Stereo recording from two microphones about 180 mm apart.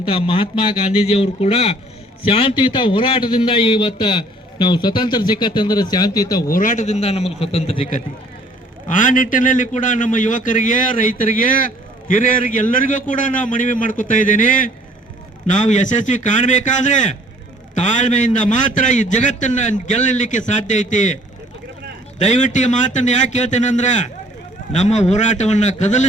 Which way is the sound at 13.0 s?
45° left (ahead or behind).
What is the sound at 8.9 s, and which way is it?
A man's voice, 45° left (ahead or behind).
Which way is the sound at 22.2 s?
40° left (ahead or behind).